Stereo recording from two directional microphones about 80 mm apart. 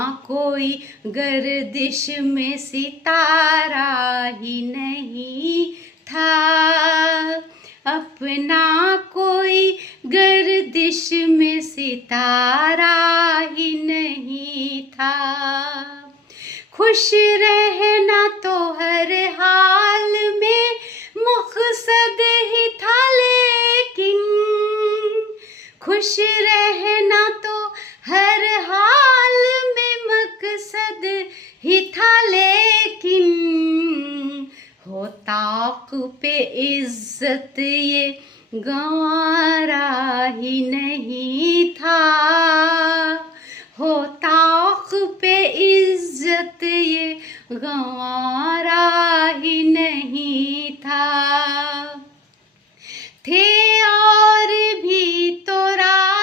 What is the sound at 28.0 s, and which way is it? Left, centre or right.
Child singing, right.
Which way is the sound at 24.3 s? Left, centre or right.
Right.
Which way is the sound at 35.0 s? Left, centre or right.
Right.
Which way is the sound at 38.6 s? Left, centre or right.
Right.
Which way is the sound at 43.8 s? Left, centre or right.
Right.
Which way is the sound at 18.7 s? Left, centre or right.
Right.